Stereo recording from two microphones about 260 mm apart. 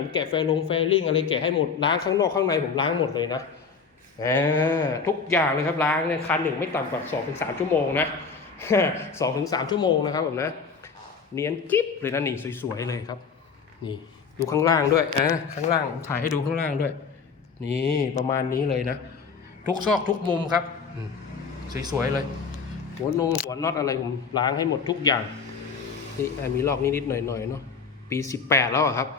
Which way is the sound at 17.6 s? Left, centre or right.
Right.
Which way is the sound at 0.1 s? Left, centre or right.
Centre.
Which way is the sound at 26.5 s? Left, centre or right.
Centre.